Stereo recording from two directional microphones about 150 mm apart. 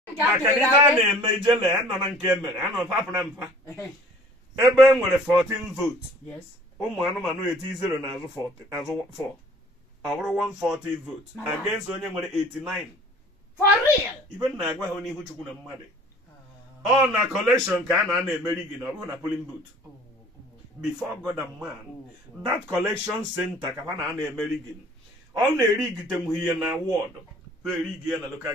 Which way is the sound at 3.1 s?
20° right (ahead or behind).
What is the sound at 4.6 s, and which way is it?
A man's voice, 5° right (ahead or behind).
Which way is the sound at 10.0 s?
5° right (ahead or behind).